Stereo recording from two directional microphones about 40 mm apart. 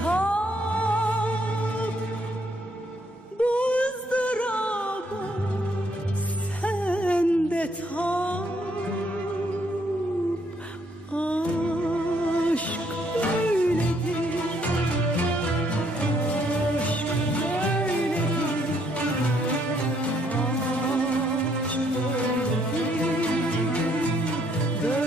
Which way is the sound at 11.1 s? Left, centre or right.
Left.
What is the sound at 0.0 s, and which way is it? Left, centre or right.
Music, left.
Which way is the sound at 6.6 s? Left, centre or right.
Left.